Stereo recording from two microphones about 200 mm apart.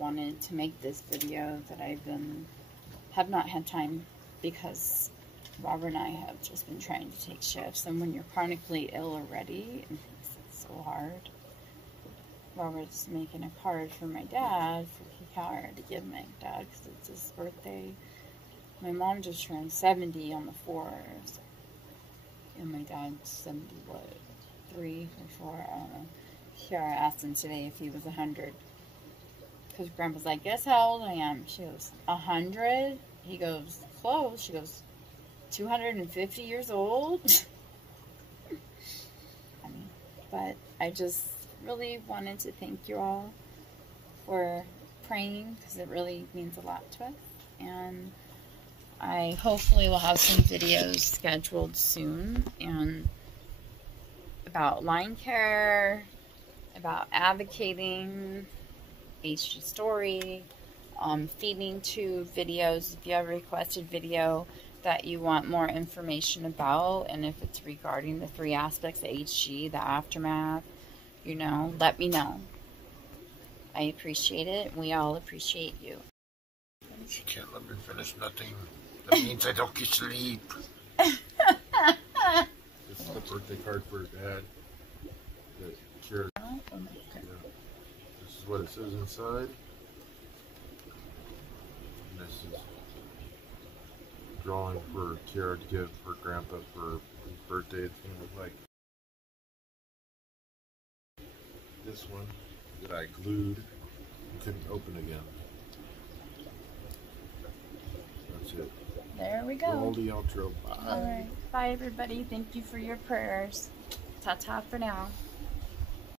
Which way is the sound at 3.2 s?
5° left (ahead or behind).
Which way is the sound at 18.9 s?
Centre (ahead or behind).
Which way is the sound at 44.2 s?
10° right (ahead or behind).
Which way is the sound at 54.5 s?
Centre (ahead or behind).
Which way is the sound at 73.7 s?
Centre (ahead or behind).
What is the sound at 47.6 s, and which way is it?
Speech, 5° left (ahead or behind).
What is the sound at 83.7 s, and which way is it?
Speech, 15° right (ahead or behind).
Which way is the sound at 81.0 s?
15° left (ahead or behind).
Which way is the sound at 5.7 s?
10° right (ahead or behind).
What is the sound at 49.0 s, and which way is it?
Speech, 10° right (ahead or behind).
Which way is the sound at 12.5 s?
Centre (ahead or behind).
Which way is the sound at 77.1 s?
5° left (ahead or behind).